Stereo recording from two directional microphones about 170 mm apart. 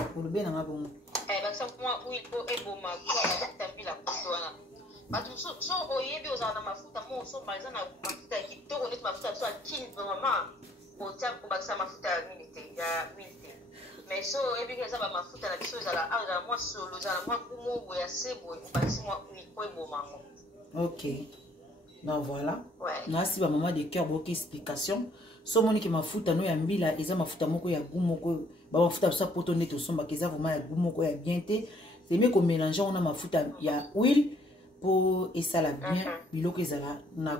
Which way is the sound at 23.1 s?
35° left (ahead or behind).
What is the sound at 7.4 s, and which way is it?
Speech, 10° left (ahead or behind).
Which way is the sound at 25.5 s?
30° left (ahead or behind).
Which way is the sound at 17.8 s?
5° left (ahead or behind).